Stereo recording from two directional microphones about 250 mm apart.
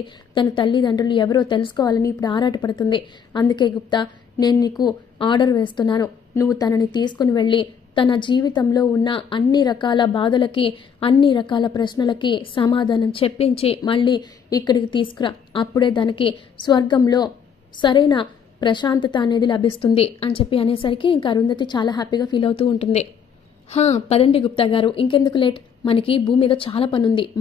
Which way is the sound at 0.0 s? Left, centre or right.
Centre.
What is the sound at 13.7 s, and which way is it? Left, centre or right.
A woman's voice, centre.